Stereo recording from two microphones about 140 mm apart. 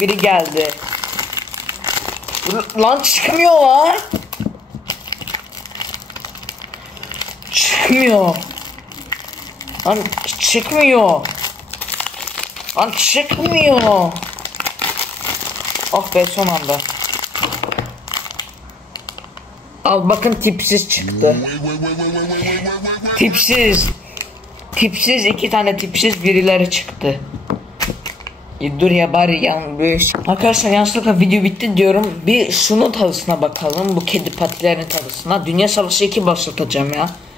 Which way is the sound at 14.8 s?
10° left (ahead or behind).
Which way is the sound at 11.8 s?
10° left (ahead or behind).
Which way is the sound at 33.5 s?
15° left (ahead or behind).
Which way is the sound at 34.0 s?
Centre (ahead or behind).